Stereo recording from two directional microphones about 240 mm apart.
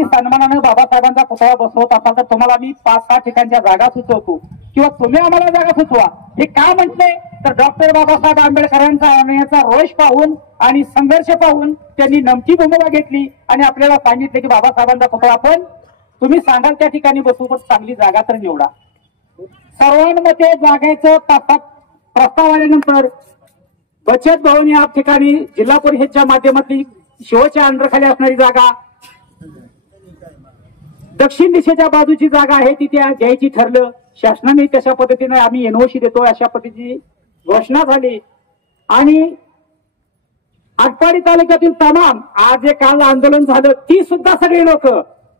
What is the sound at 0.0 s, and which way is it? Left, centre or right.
Speech, left.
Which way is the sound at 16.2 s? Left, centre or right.
Left.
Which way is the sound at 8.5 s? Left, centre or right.
Left.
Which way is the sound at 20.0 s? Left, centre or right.
Left.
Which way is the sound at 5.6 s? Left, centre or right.
Left.